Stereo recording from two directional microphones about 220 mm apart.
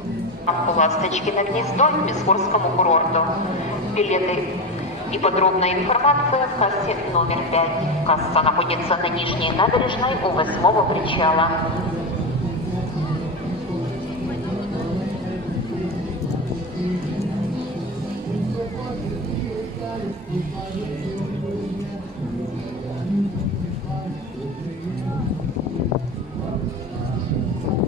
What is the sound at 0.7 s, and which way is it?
A man's voice, 30° left (ahead or behind).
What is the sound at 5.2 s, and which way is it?
Speech, 30° left (ahead or behind).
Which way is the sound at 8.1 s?
25° left (ahead or behind).